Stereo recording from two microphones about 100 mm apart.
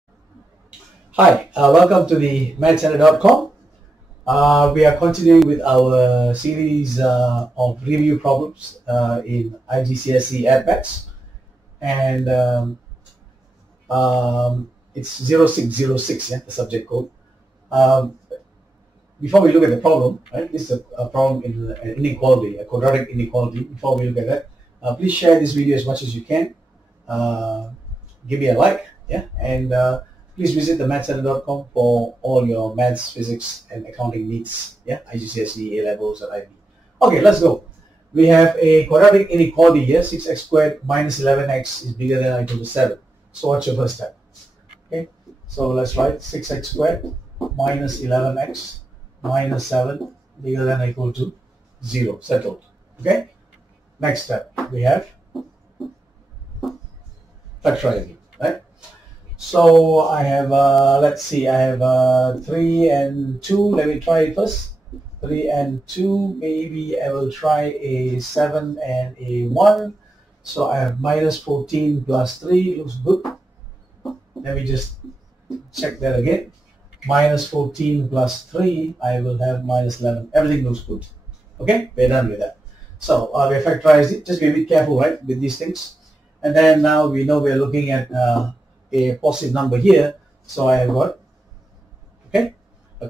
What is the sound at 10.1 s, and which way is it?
Speech, 10° right (ahead or behind).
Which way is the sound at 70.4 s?
Centre (ahead or behind).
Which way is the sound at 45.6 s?
Centre (ahead or behind).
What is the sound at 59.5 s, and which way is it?
Mantra, centre (ahead or behind).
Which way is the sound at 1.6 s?
Centre (ahead or behind).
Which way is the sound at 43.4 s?
5° right (ahead or behind).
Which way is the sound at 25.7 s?
10° right (ahead or behind).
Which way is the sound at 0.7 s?
10° right (ahead or behind).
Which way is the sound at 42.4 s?
15° right (ahead or behind).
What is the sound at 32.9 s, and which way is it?
Speech, 10° right (ahead or behind).